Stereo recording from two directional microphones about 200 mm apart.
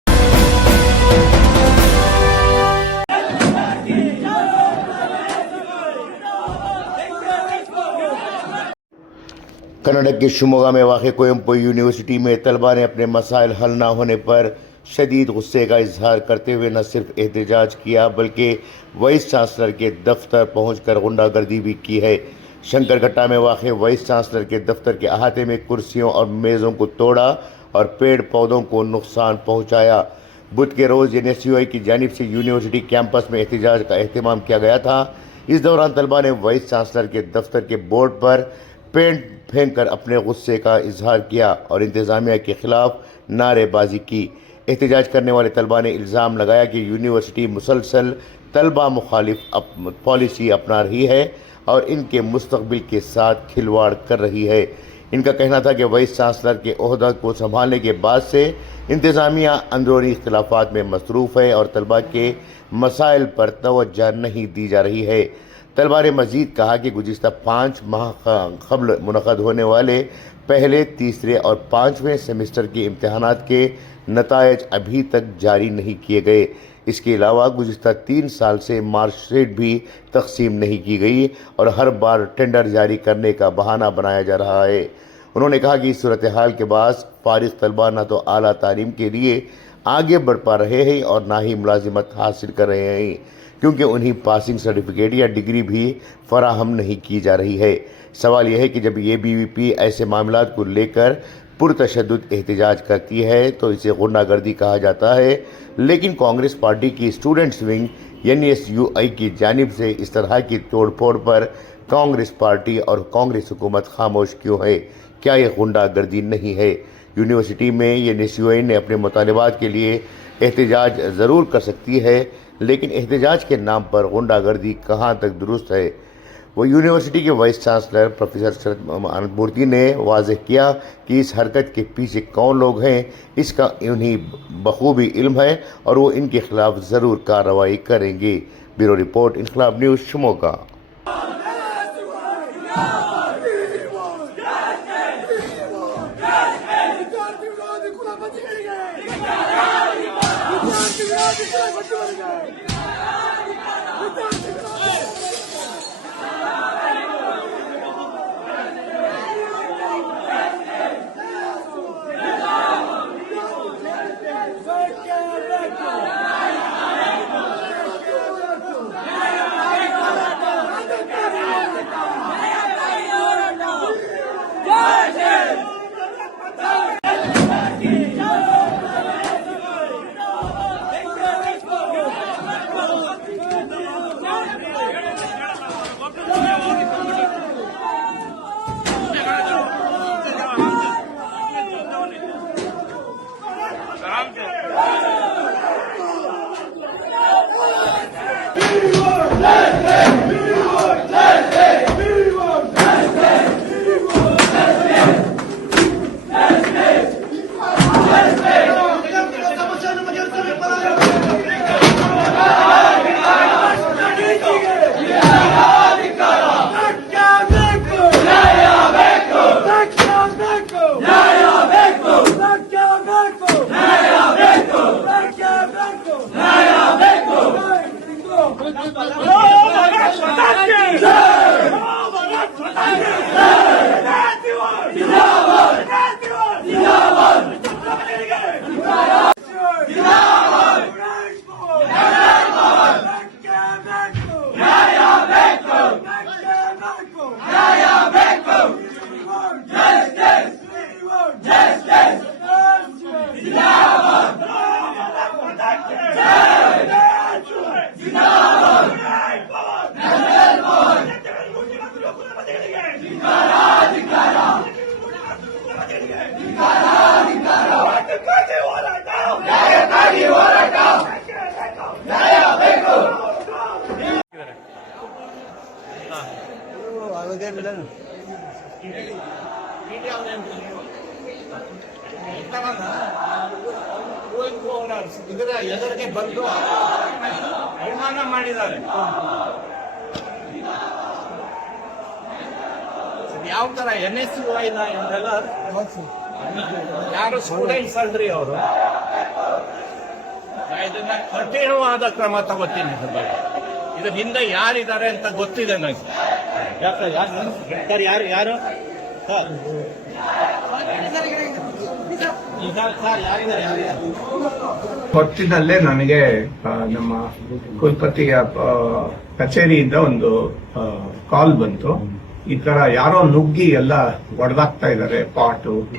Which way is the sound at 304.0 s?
Centre (ahead or behind).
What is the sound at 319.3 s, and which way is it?
A man's voice, centre (ahead or behind).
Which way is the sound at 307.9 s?
40° right (ahead or behind).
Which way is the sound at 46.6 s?
25° left (ahead or behind).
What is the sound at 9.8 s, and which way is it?
A man's voice, 35° left (ahead or behind).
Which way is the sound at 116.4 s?
25° left (ahead or behind).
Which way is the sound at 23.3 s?
25° left (ahead or behind).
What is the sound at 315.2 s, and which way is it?
A man's voice, centre (ahead or behind).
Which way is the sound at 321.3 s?
Centre (ahead or behind).